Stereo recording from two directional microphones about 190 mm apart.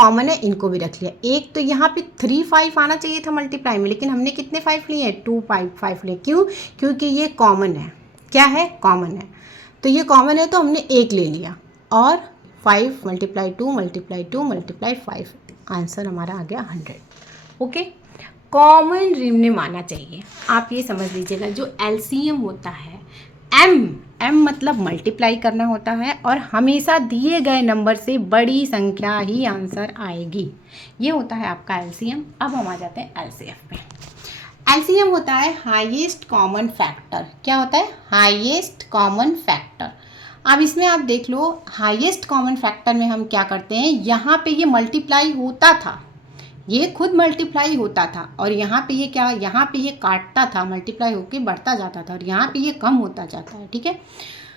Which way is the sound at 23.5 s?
Centre (ahead or behind).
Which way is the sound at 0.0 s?
15° right (ahead or behind).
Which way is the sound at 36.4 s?
35° right (ahead or behind).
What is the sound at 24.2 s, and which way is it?
A woman's voice, 5° right (ahead or behind).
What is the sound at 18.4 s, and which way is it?
A woman's voice, 10° right (ahead or behind).